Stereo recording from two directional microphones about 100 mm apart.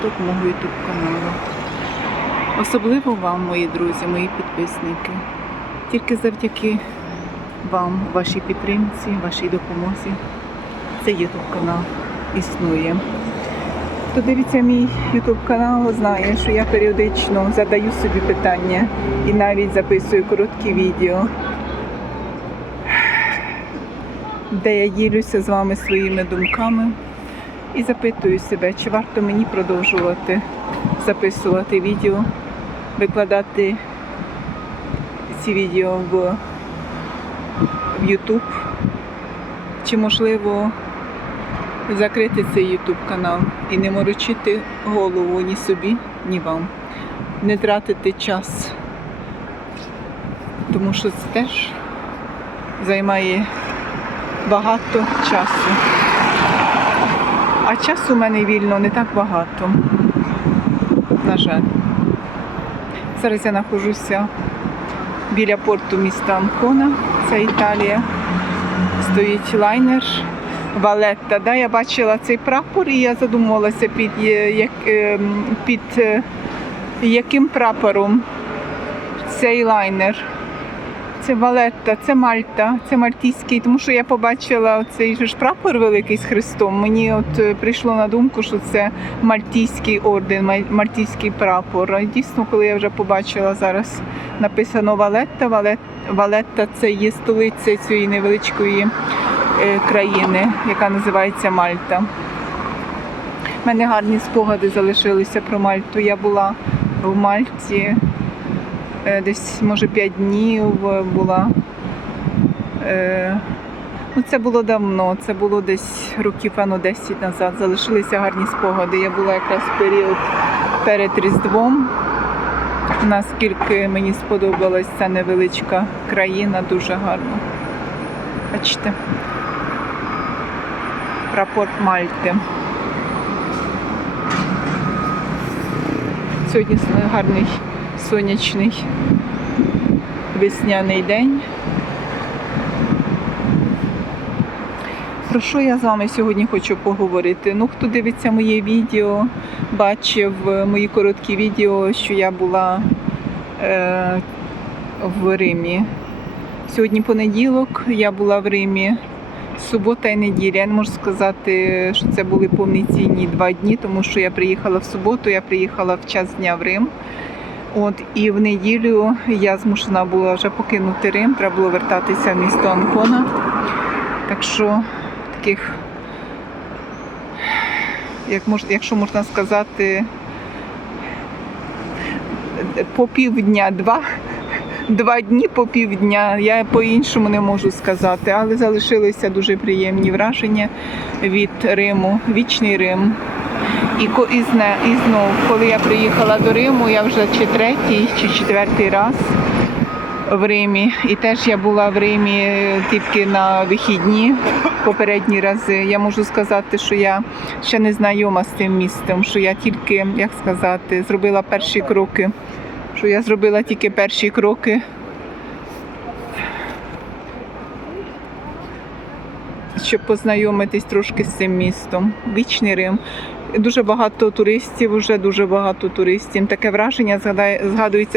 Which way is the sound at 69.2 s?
10° left (ahead or behind).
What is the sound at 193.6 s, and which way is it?
Vehicle, 15° left (ahead or behind).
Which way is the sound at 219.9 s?
10° left (ahead or behind).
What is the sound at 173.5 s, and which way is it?
Vehicle, 15° right (ahead or behind).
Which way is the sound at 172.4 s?
70° right (ahead or behind).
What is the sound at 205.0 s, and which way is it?
Speech, 5° right (ahead or behind).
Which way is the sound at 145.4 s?
Centre (ahead or behind).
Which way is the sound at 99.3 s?
80° right.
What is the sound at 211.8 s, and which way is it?
Speech, centre (ahead or behind).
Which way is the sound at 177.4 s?
5° left (ahead or behind).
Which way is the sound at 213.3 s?
10° left (ahead or behind).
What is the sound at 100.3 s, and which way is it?
Speech, 5° left (ahead or behind).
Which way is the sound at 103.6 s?
15° left (ahead or behind).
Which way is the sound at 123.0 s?
10° left (ahead or behind).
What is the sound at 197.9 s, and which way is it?
Speech, centre (ahead or behind).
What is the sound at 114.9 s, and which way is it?
Speech, 15° left (ahead or behind).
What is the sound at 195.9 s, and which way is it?
Speech, 65° right (ahead or behind).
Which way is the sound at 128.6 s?
20° left (ahead or behind).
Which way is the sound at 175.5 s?
Centre (ahead or behind).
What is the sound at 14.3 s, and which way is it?
Speech, 20° left (ahead or behind).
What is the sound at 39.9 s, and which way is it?
Speech, 10° left (ahead or behind).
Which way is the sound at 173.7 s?
Centre (ahead or behind).